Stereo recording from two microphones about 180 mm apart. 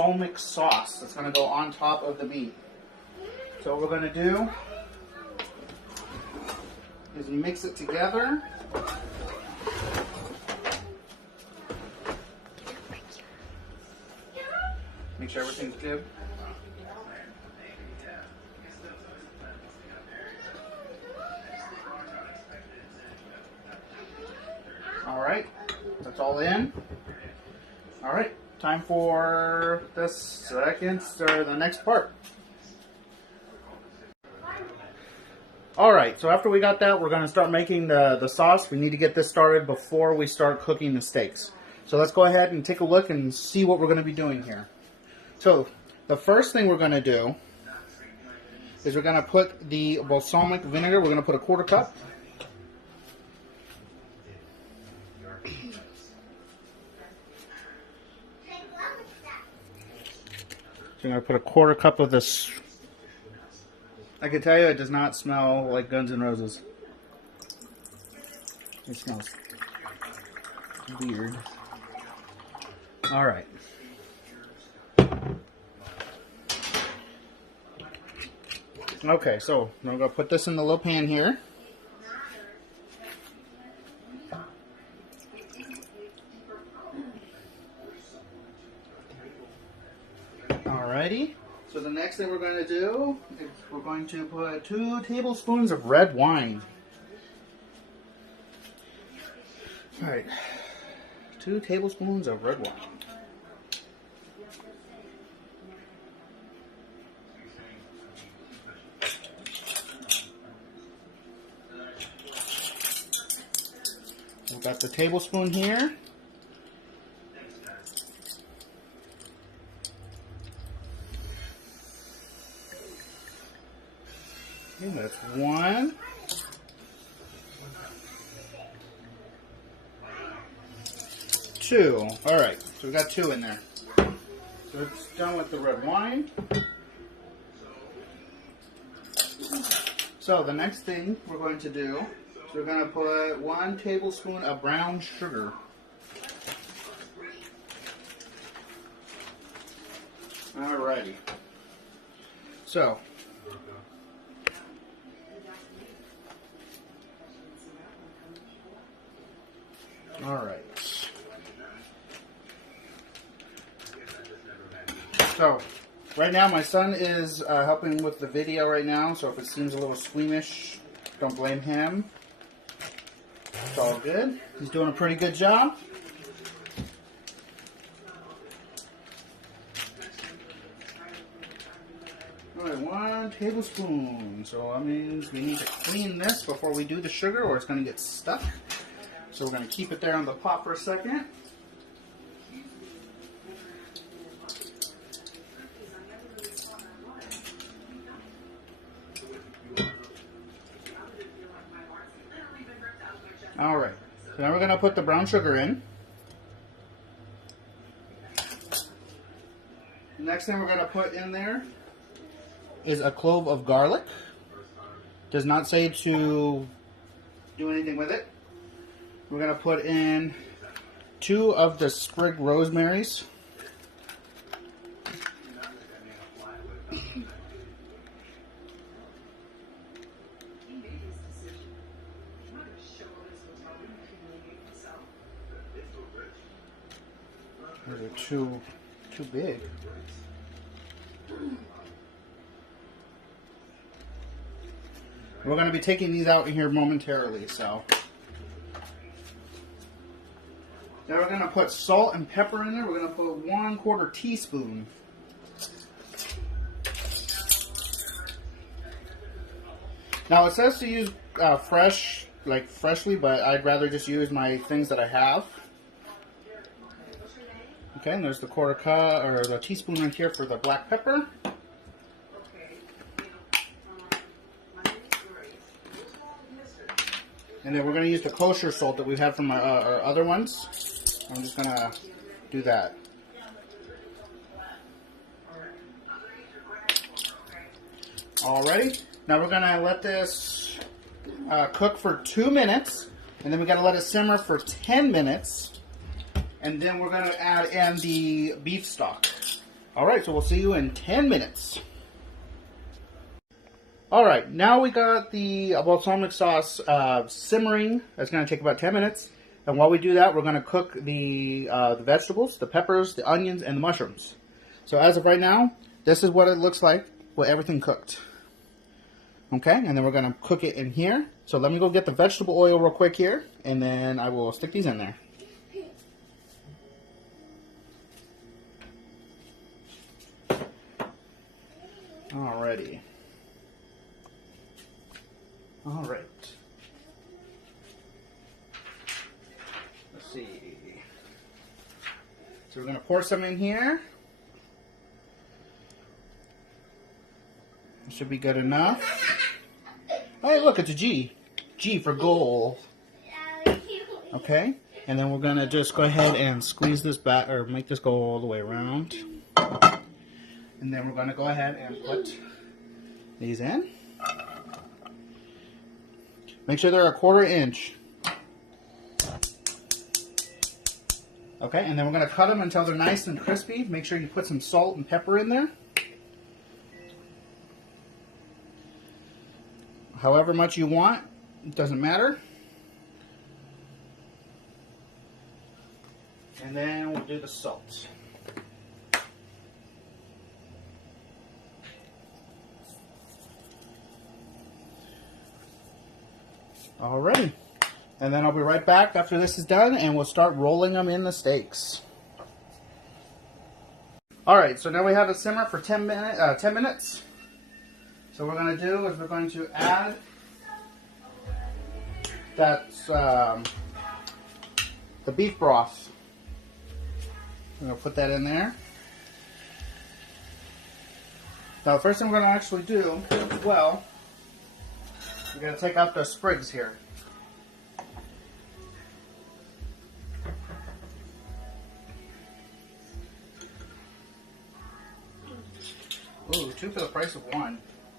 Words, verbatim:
balsamic sauce that's going to go on top of the meat. So what we're going to do is mix it together. Make sure everything's good. Alright, that's all in. Alright, time for the second, or the next part. Alright, so after we got that, we're going to start making the, the sauce. We need to get this started before we start cooking the steaks. So let's go ahead and take a look and see what we're going to be doing here. So, the first thing we're going to do is we're going to put the balsamic vinegar, we're going to put a quarter cup. So I'm going to put a quarter cup of this. I can tell you it does not smell like Guns N' Roses. It smells weird. Alright. Okay, so I'm going to put this in the little pan here. Alrighty. So the next thing we're going to do is we're going to put two tablespoons of red wine. Alright. Two tablespoons of red wine. We've got the tablespoon here. And that's one. Two. Alright, so we've got two in there. So it's done with the red wine. So the next thing we're going to do, we're going to put one tablespoon of brown sugar. Alrighty. So, alright. So, right now my son is uh, helping with the video right now, so if it seems a little squeamish, don't blame him. It's all good. He's doing a pretty good job. Alright, one tablespoon. So that means we need to clean this before we do the sugar or it's going to get stuck. So we're going to keep it there on the pot for a second. Alright, so now we're going to put the brown sugar in. The next thing we're going to put in there is a clove of garlic. Does not say to do anything with it. We're going to put in two of the sprig rosemaries. They're too too big. We're going to be taking these out here momentarily, so. Then we're going to put salt and pepper in there. We're going to put one quarter teaspoon. Now it says to use uh, fresh, like freshly, but I'd rather just use my things that I have. Okay, and there's the quarter cup or the teaspoon right here for the black pepper. And then we're going to use the kosher salt that we've had from our, uh, our other ones. I'm just going to do that. Alrighty. Now we're going to let this uh, cook for two minutes. And then we got to let it simmer for ten minutes. And then we're going to add in the beef stock. Alright, so we'll see you in ten minutes. Alright, now we got the balsamic sauce uh, simmering. That's going to take about ten minutes. And while we do that, we're going to cook the, uh, the vegetables, the peppers, the onions, and the mushrooms. So as of right now, this is what it looks like with everything cooked. Okay, and then we're going to cook it in here. So let me go get the vegetable oil real quick here, and then I will stick these in there. Alrighty. All right. Let's see. So we're going to pour some in here. It should be good enough. Oh, hey, look, it's a G. G for gold. Okay. And then we're going to just go ahead and squeeze this back, or make this go all the way around. And then we're going to go ahead and put these in. Make sure they're a quarter inch. Okay, and then we're going to cut them until they're nice and crispy. Make sure you put some salt and pepper in there. However much you want, it doesn't matter. And then we'll do the salt. Alrighty, and then I'll be right back after this is done, and we'll start rolling them in the steaks. Alright, so now we have it simmer for ten minutes. Uh, ten minutes. So what we're going to do is we're going to add that um, the beef broth. I'm going to put that in there. Now the first thing we're going to actually do as well, we're going to take out the sprigs here. Ooh, two for the price of one.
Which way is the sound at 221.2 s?
35° left (ahead or behind).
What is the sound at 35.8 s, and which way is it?
Speech, 10° left (ahead or behind).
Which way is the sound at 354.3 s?
45° left (ahead or behind).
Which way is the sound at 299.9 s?
40° left (ahead or behind).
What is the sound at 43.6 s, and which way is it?
Speech, 55° left (ahead or behind).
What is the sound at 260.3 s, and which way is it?
Speech, 50° left (ahead or behind).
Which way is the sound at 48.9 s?
55° left (ahead or behind).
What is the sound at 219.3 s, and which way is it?
A man's voice, 50° left (ahead or behind).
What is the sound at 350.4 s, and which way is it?
Speech, 40° left (ahead or behind).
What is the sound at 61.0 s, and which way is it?
Speech, 65° left (ahead or behind).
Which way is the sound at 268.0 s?
40° left (ahead or behind).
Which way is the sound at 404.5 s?
10° left (ahead or behind).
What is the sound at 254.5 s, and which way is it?
Speech, 55° left (ahead or behind).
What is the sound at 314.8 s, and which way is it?
Speech, 45° left (ahead or behind).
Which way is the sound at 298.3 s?
50° left (ahead or behind).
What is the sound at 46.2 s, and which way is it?
Speech, 65° left (ahead or behind).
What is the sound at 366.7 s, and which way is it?
Speech, 45° left (ahead or behind).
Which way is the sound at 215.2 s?
35° left (ahead or behind).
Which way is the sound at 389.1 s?
70° left (ahead or behind).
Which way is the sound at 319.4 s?
50° left (ahead or behind).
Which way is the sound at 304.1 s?
Centre (ahead or behind).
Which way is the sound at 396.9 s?
45° left (ahead or behind).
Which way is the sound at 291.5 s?
45° left (ahead or behind).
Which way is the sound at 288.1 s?
55° left (ahead or behind).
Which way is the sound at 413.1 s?
30° left (ahead or behind).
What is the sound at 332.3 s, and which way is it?
Speech, 55° left (ahead or behind).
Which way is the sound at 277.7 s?
55° left (ahead or behind).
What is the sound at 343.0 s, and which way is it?
Speech, 60° left (ahead or behind).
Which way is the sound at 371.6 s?
45° left (ahead or behind).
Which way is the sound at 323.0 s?
45° left (ahead or behind).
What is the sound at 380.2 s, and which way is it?
Speech, 45° left (ahead or behind).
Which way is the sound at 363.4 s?
40° left (ahead or behind).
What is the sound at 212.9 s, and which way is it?
Speech, 30° left (ahead or behind).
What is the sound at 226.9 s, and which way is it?
Chuckle, 15° right (ahead or behind).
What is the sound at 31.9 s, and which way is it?
Speech, 20° left (ahead or behind).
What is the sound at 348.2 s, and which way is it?
Speech, 55° left (ahead or behind).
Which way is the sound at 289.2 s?
60° left (ahead or behind).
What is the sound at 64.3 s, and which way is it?
Speech, 75° left (ahead or behind).